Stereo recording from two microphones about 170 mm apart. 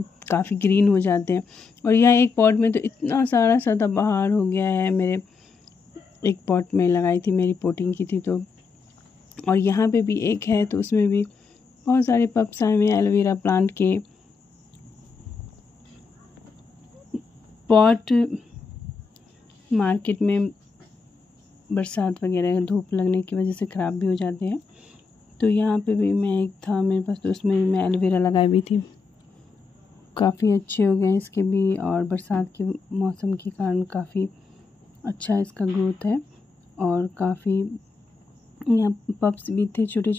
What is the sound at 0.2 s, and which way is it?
Speech, 10° left (ahead or behind).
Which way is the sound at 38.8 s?
15° left (ahead or behind).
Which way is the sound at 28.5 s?
35° left (ahead or behind).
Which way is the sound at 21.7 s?
5° left (ahead or behind).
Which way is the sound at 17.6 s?
5° left (ahead or behind).